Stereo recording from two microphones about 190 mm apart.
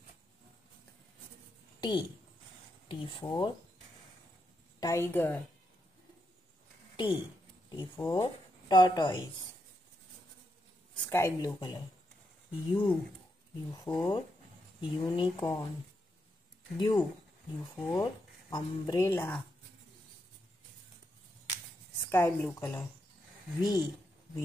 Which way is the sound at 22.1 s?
15° left (ahead or behind).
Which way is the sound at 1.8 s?
25° left (ahead or behind).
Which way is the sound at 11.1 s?
15° left (ahead or behind).